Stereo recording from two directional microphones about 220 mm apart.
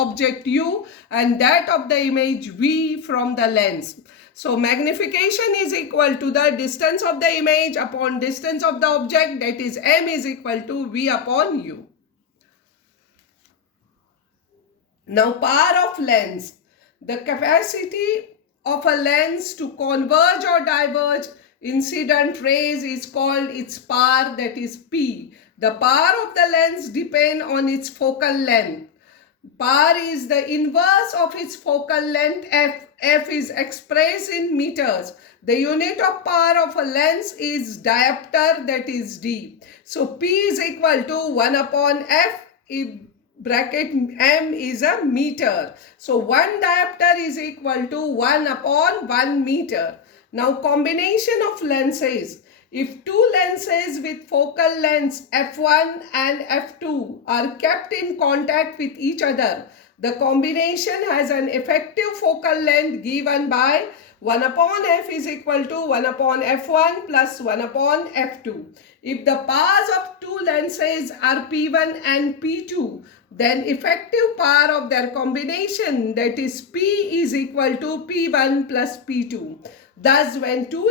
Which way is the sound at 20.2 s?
45° left (ahead or behind).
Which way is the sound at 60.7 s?
45° left (ahead or behind).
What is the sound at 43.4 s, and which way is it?
A woman's voice, 40° left (ahead or behind).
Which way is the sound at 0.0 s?
50° left (ahead or behind).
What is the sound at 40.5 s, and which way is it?
A woman's voice, 40° left (ahead or behind).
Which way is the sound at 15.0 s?
45° left (ahead or behind).